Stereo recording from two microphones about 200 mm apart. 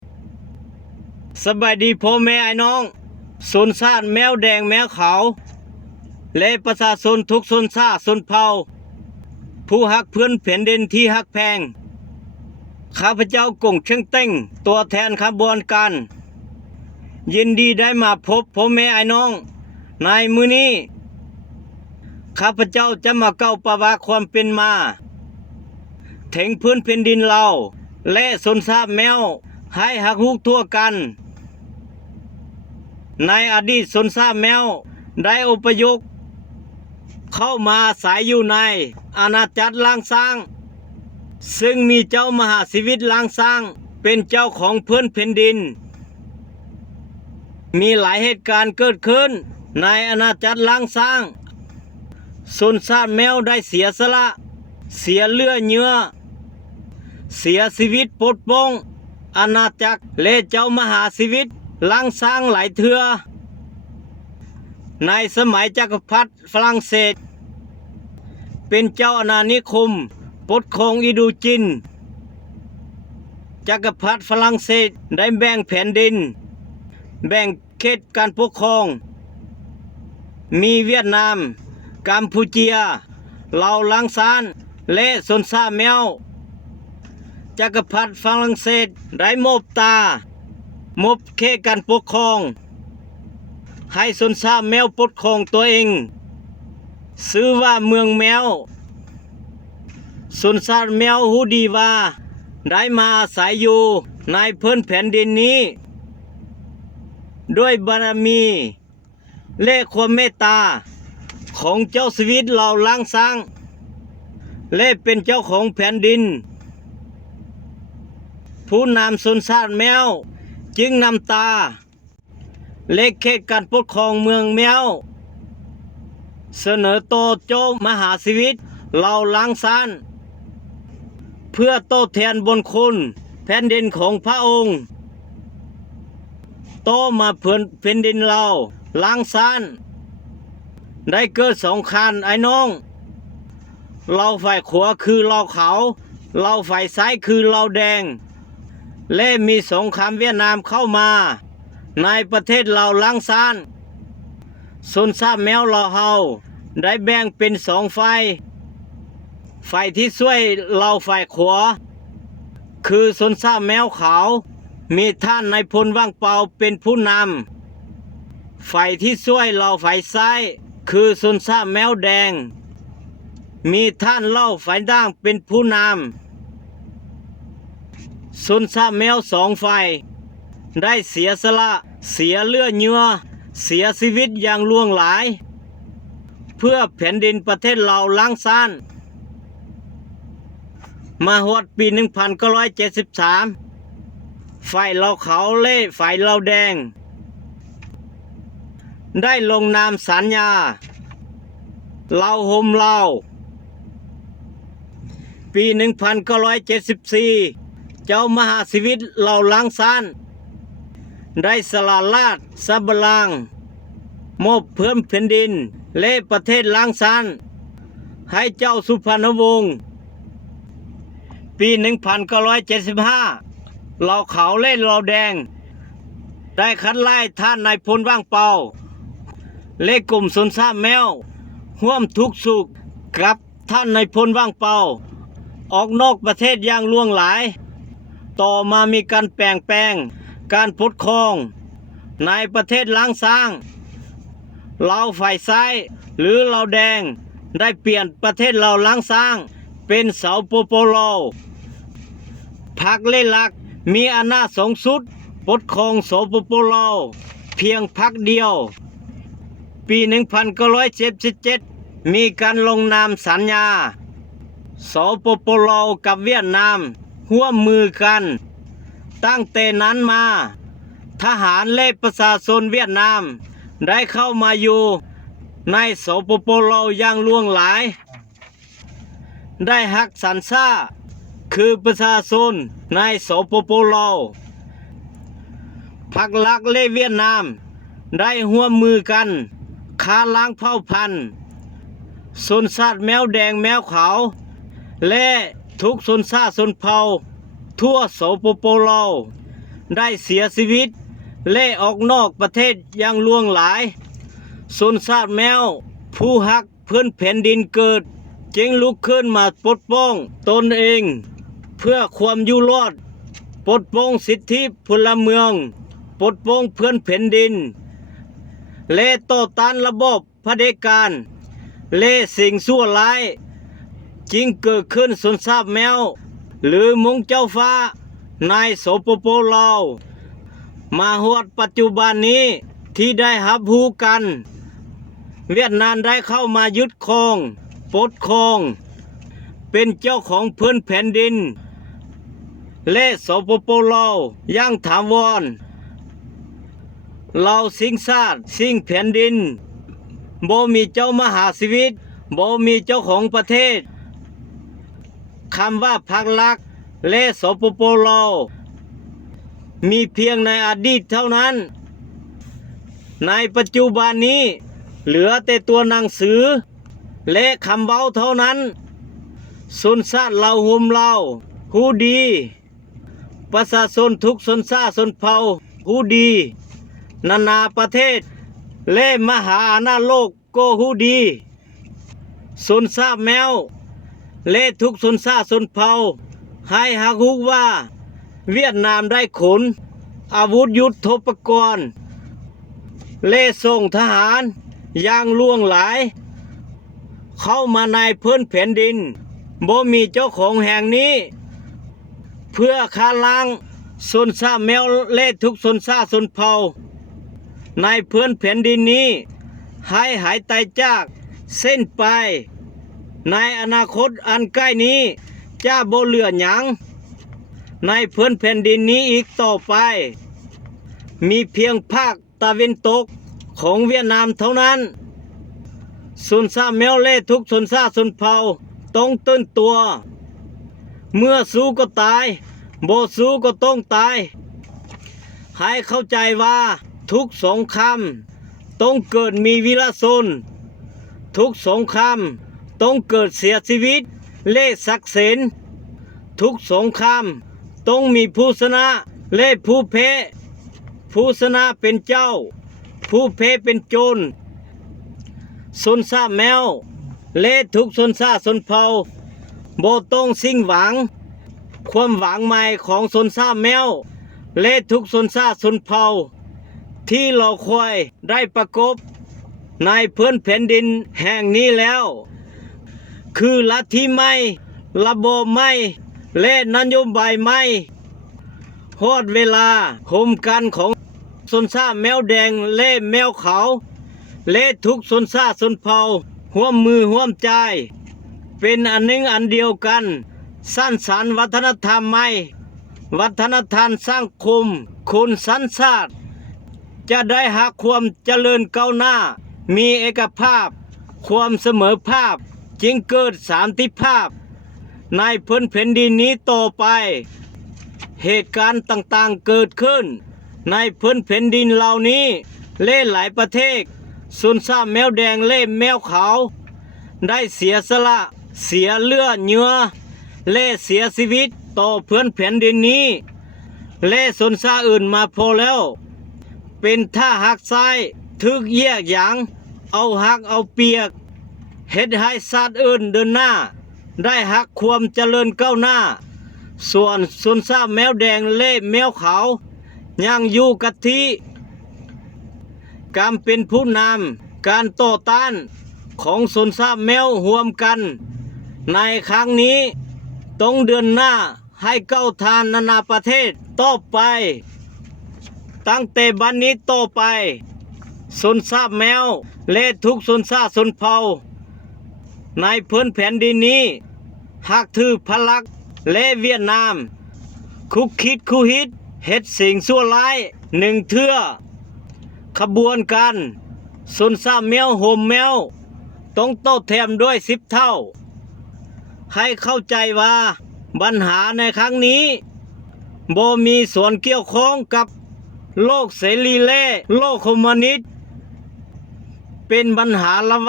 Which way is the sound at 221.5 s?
40° left (ahead or behind).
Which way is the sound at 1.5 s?
50° left (ahead or behind).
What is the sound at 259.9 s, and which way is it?
A man's voice, 45° left (ahead or behind).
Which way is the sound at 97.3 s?
50° left (ahead or behind).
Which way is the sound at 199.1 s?
50° left (ahead or behind).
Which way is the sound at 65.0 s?
50° left (ahead or behind).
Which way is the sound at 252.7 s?
40° left (ahead or behind).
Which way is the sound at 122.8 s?
45° left (ahead or behind).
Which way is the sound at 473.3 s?
50° left (ahead or behind).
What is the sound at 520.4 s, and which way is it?
Speech, 55° left (ahead or behind).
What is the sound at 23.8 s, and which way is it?
Speech, 50° left (ahead or behind).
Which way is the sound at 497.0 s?
45° left (ahead or behind).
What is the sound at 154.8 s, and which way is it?
Speech, 50° left (ahead or behind).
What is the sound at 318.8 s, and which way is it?
Speech, 50° left (ahead or behind).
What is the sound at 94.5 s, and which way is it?
Speech, 50° left (ahead or behind).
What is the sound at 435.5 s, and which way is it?
Speech, 55° left (ahead or behind).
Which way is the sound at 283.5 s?
50° left (ahead or behind).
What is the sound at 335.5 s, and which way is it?
Speech, 50° left (ahead or behind).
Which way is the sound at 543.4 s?
55° left (ahead or behind).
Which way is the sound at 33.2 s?
50° left (ahead or behind).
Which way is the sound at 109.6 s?
55° left (ahead or behind).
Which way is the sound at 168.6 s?
55° left (ahead or behind).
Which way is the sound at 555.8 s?
45° left (ahead or behind).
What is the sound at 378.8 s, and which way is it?
A man's voice, 45° left (ahead or behind).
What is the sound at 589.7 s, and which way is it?
Speech, 50° left (ahead or behind).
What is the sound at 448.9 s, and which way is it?
A man's voice, 55° left (ahead or behind).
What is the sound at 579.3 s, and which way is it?
Speech, 50° left (ahead or behind).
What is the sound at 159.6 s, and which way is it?
Speech, 50° left (ahead or behind).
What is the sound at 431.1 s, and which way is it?
Speech, 55° left (ahead or behind).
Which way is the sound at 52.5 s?
50° left (ahead or behind).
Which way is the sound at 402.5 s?
50° left (ahead or behind).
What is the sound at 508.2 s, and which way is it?
Speech, 50° left (ahead or behind).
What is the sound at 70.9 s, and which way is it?
Speech, 50° left (ahead or behind).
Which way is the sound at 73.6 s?
50° left (ahead or behind).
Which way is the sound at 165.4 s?
50° left (ahead or behind).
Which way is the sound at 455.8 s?
50° left (ahead or behind).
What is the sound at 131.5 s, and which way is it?
Speech, 45° left (ahead or behind).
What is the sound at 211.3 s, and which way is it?
Speech, 50° left (ahead or behind).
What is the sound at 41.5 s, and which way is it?
Speech, 50° left (ahead or behind).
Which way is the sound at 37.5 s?
50° left (ahead or behind).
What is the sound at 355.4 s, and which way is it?
Speech, 50° left (ahead or behind).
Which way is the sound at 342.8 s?
50° left (ahead or behind).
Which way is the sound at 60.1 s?
50° left (ahead or behind).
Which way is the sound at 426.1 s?
50° left (ahead or behind).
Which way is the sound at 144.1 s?
50° left (ahead or behind).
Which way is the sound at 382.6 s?
50° left (ahead or behind).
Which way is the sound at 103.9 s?
50° left (ahead or behind).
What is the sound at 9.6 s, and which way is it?
Speech, 50° left (ahead or behind).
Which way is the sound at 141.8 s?
50° left (ahead or behind).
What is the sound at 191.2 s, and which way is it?
Speech, 50° left (ahead or behind).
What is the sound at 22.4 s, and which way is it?
Speech, 50° left (ahead or behind).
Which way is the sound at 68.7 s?
55° left (ahead or behind).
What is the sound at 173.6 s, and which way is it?
Speech, 50° left (ahead or behind).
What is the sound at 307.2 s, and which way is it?
Speech, 45° left (ahead or behind).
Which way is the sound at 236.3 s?
40° left (ahead or behind).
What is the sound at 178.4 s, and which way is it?
Speech, 50° left (ahead or behind).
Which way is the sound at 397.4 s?
50° left (ahead or behind).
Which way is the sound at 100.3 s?
45° left (ahead or behind).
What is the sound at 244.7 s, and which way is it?
Speech, 45° left (ahead or behind).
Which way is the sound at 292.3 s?
50° left (ahead or behind).